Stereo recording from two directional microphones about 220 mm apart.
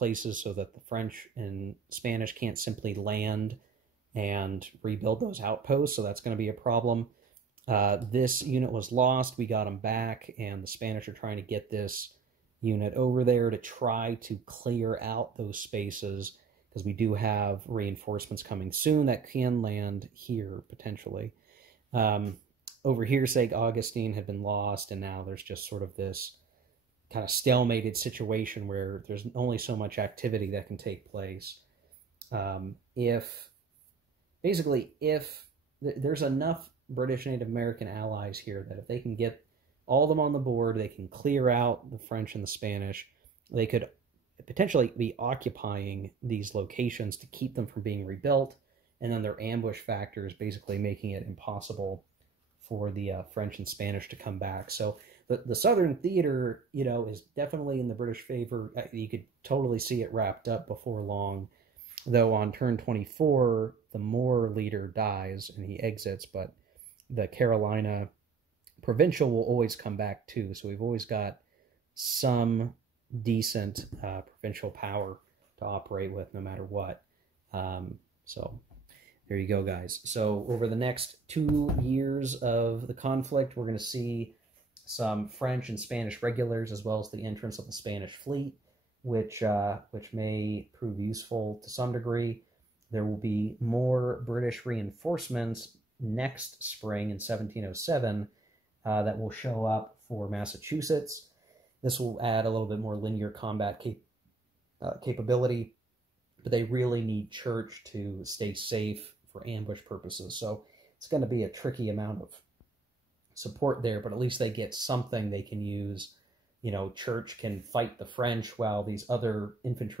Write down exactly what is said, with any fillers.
places so that the French and Spanish can't simply land and rebuild those outposts, so that's going to be a problem. Uh, this unit was lost. We got them back, and the Spanish are trying to get this unit over there to try to clear out those spaces, because we do have reinforcements coming soon that can land here, potentially. Um, over here, Saint Augustine had been lost, and now there's just sort of this kind of stalemated situation where there's only so much activity that can take place. Um, if, basically, if th there's enough British Native American allies here that if they can get all of them on the board, they can clear out the French and the Spanish, they could potentially be occupying these locations to keep them from being rebuilt, and then their ambush factors basically making it impossible for the uh, French and Spanish to come back. So the, the Southern Theater, you know, is definitely in the British favor. You could totally see it wrapped up before long, though on turn twenty-four, the Moore leader dies and he exits, but the Carolina Provincial will always come back too. So we've always got some decent uh, provincial power to operate with no matter what. Um, so there you go, guys. So over the next two years of the conflict, we're going to see some French and Spanish regulars, as well as the entrance of the Spanish fleet, which uh, which may prove useful to some degree. There will be more British reinforcements next spring in seventeen oh seven uh, that will show up for Massachusetts. This will add a little bit more linear combat cap uh, capability, but they really need Church to stay safe for ambush purposes. So it's going to be a tricky amount of support there, but at least they get something they can use. You know, Church can fight the French while these other infantry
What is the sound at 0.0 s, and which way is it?
Speech, 35° right (ahead or behind).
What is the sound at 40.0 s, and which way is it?
Speech, 45° right (ahead or behind).